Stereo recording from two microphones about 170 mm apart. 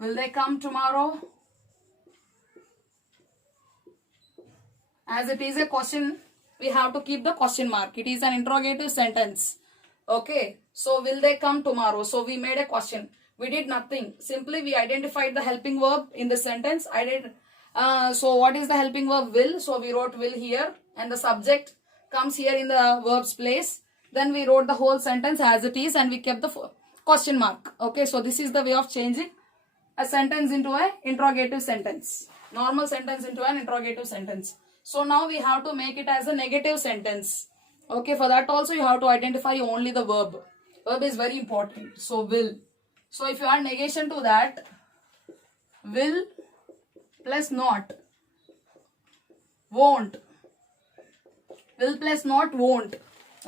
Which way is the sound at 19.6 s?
20° left (ahead or behind).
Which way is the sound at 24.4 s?
20° left (ahead or behind).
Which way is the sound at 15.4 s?
35° left (ahead or behind).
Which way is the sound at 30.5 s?
20° left (ahead or behind).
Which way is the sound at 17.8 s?
35° left (ahead or behind).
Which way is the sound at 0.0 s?
10° left (ahead or behind).